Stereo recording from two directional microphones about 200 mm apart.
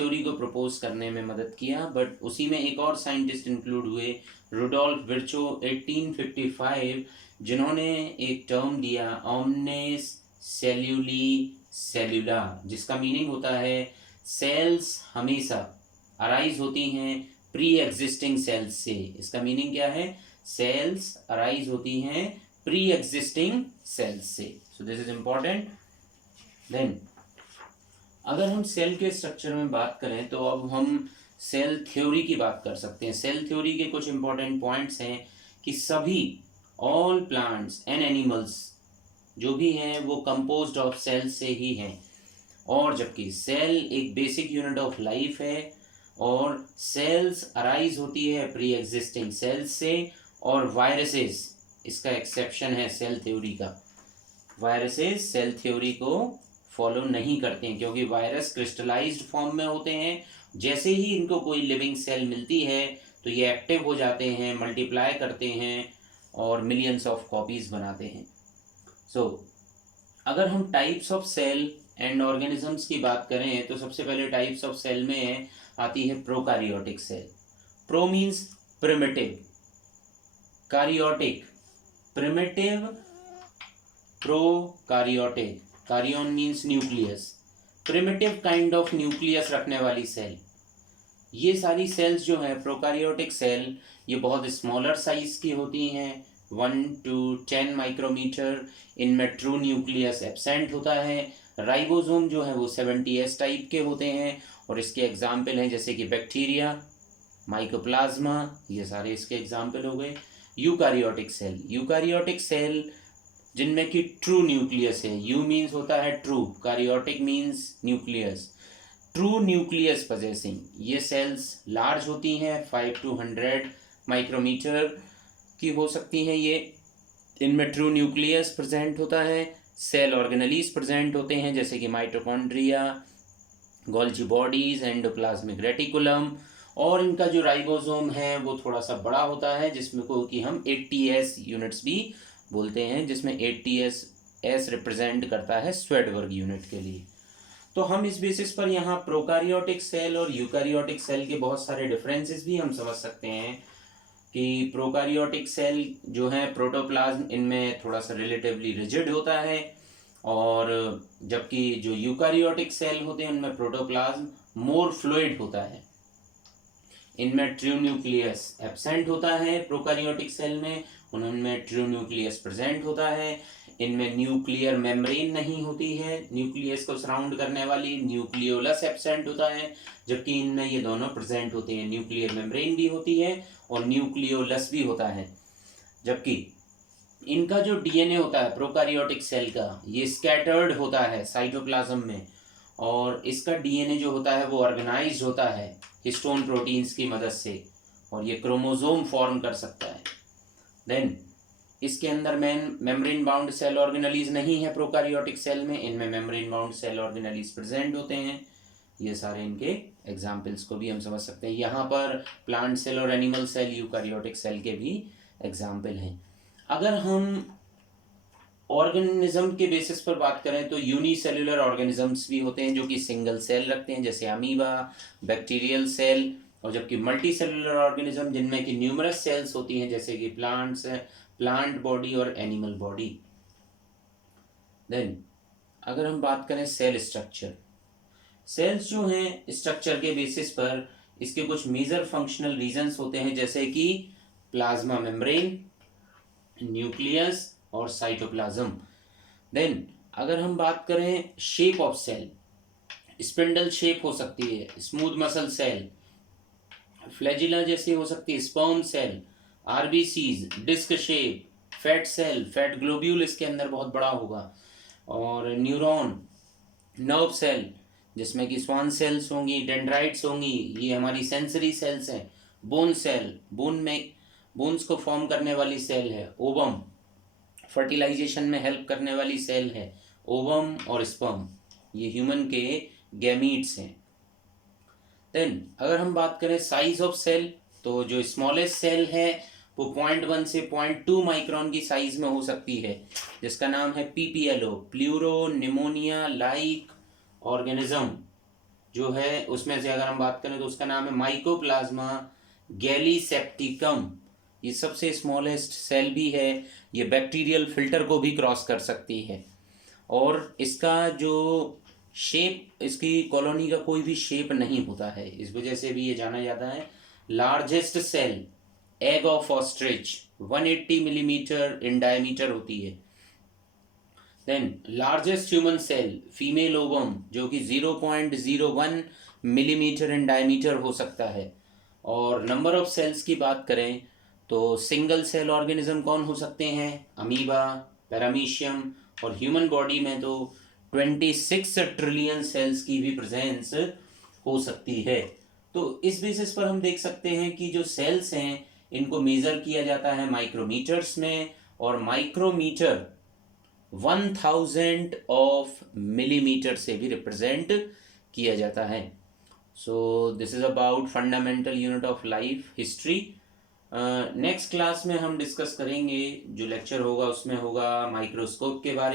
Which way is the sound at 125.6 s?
50° right (ahead or behind).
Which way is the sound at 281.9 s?
55° right (ahead or behind).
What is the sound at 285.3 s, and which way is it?
Speech, 50° right (ahead or behind).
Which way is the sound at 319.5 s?
50° right (ahead or behind).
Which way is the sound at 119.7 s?
50° right (ahead or behind).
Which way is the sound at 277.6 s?
55° right (ahead or behind).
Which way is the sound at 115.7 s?
40° right (ahead or behind).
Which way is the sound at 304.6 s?
55° right (ahead or behind).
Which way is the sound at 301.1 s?
45° right (ahead or behind).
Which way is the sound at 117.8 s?
50° right (ahead or behind).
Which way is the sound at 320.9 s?
50° right (ahead or behind).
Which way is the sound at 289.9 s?
45° right (ahead or behind).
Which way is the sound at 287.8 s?
50° right (ahead or behind).